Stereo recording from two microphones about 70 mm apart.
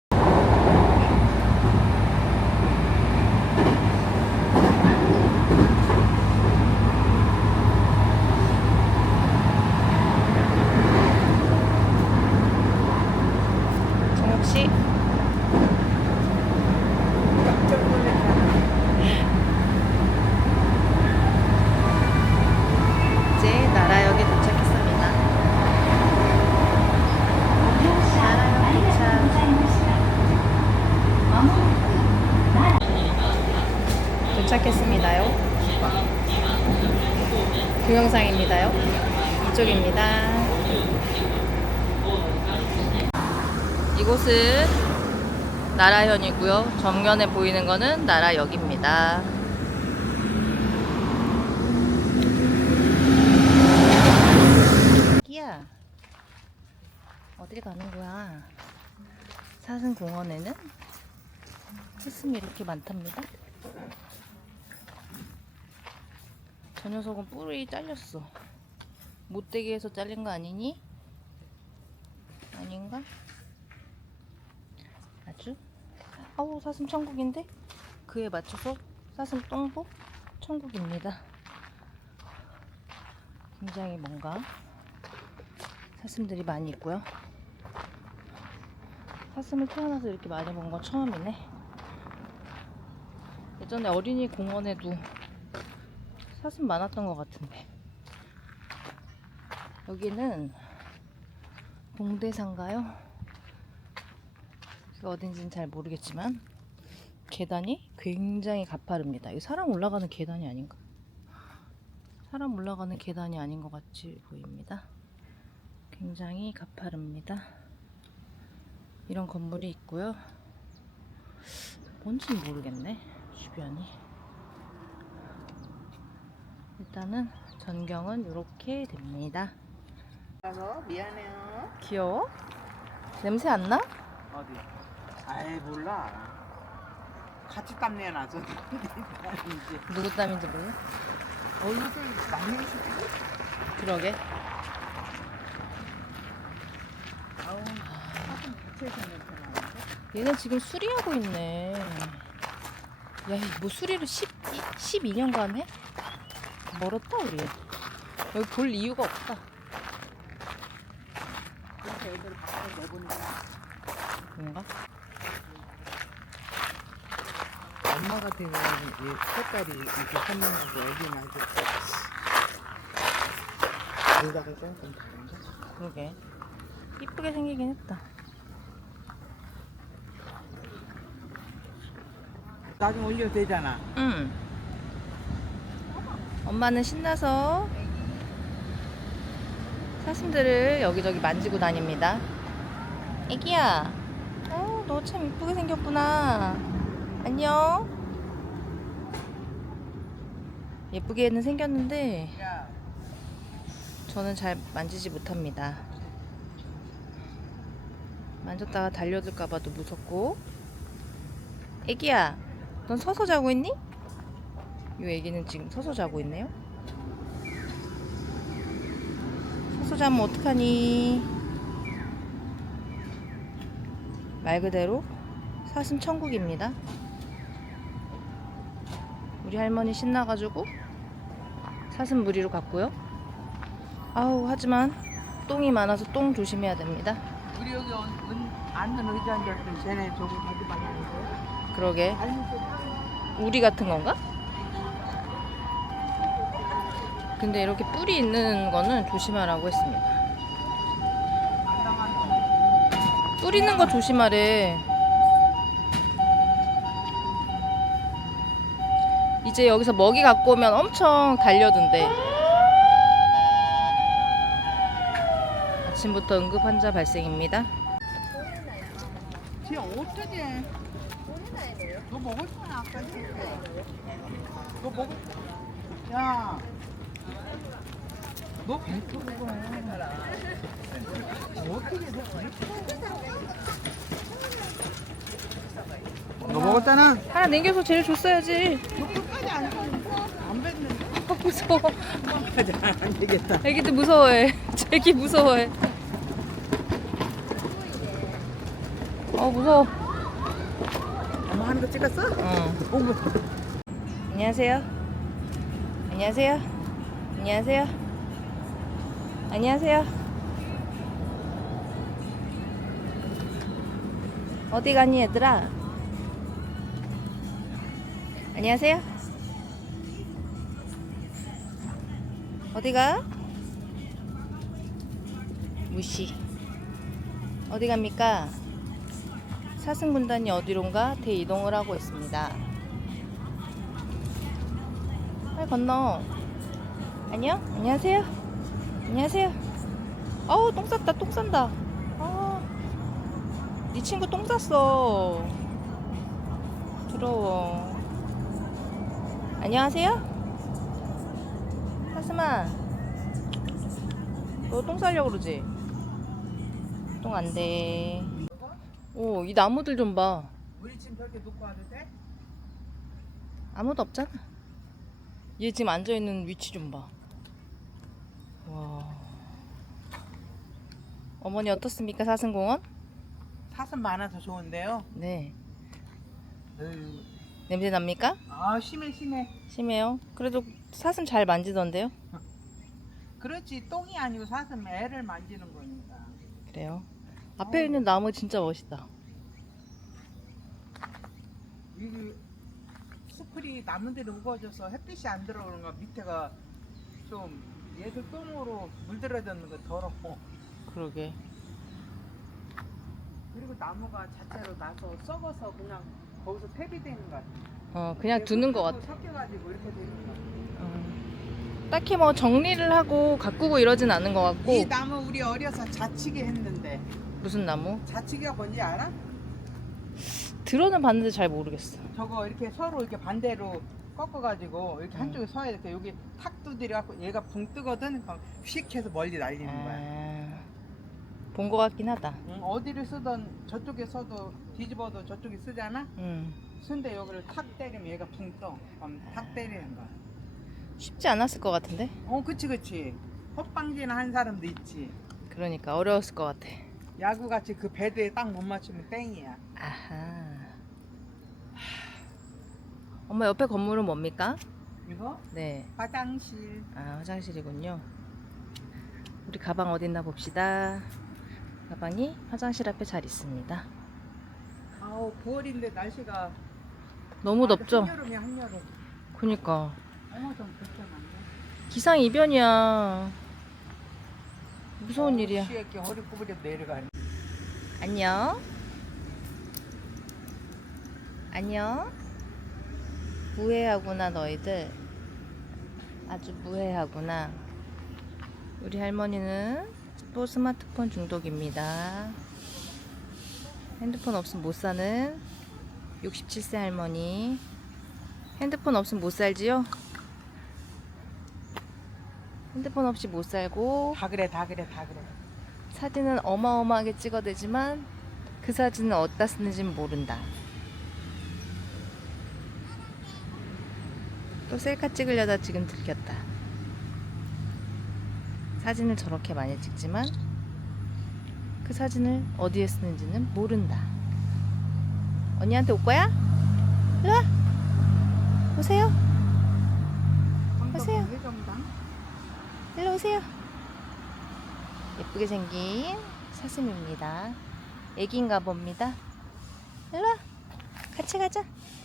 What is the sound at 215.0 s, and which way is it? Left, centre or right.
Speech, centre.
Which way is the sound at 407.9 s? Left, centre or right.
Centre.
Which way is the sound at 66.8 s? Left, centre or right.
Centre.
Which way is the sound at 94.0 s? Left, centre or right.
Centre.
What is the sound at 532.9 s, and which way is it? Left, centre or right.
Speech, centre.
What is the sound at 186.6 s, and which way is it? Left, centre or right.
Speech, centre.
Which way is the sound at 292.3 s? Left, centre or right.
Left.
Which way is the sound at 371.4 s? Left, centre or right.
Centre.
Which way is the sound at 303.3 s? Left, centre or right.
Right.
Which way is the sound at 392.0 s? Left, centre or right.
Left.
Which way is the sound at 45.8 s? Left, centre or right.
Centre.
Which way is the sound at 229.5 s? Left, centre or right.
Centre.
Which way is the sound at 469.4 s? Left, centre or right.
Centre.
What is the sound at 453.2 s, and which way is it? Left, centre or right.
Speech, centre.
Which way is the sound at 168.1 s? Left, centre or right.
Left.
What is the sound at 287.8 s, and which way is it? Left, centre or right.
Speech, centre.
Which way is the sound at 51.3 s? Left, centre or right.
Left.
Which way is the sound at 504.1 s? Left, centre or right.
Centre.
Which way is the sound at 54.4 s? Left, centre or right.
Right.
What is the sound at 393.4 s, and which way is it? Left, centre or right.
Speech, left.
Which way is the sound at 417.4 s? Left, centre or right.
Centre.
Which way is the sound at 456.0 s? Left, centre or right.
Right.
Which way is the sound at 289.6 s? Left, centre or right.
Centre.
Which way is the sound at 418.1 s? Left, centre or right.
Left.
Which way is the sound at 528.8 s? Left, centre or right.
Centre.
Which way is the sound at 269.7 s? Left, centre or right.
Centre.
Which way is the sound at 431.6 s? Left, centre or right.
Centre.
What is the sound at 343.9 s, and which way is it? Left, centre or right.
Speech, centre.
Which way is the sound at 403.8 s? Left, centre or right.
Left.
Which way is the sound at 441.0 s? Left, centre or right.
Centre.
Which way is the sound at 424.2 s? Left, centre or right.
Left.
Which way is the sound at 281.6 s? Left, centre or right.
Left.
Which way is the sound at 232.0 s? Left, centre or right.
Centre.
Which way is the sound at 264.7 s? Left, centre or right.
Left.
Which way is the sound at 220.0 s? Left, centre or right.
Centre.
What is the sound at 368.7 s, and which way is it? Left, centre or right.
Speech, centre.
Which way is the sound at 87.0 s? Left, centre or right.
Centre.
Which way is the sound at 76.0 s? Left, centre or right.
Centre.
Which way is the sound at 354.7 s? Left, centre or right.
Centre.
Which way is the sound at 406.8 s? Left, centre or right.
Centre.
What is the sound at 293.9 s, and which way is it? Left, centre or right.
Speech, centre.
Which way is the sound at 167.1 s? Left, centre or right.
Centre.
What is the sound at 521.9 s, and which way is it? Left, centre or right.
Speech, centre.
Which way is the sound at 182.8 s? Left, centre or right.
Right.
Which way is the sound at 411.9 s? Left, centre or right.
Centre.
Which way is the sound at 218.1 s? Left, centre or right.
Left.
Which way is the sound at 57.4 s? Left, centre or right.
Centre.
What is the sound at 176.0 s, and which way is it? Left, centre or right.
Speech, centre.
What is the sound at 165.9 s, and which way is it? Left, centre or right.
Walk, centre.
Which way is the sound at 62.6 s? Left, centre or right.
Centre.